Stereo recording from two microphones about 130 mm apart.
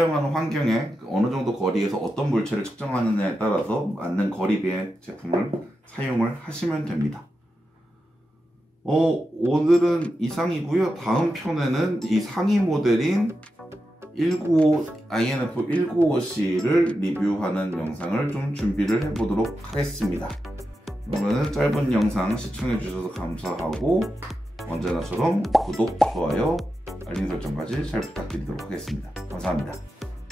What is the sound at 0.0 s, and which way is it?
Speech, 5° left (ahead or behind).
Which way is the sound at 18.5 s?
Centre (ahead or behind).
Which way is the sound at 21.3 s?
Centre (ahead or behind).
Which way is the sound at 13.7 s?
20° right (ahead or behind).